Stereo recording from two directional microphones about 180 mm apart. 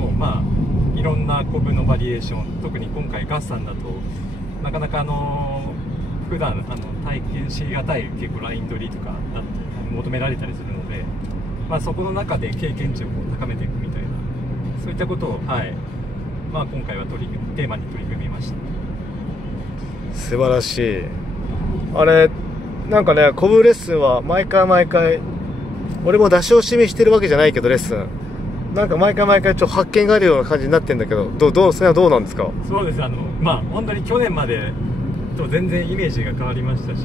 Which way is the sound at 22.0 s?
15° right (ahead or behind).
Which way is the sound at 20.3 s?
Centre (ahead or behind).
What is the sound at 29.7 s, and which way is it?
Speech, centre (ahead or behind).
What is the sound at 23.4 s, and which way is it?
Speech, centre (ahead or behind).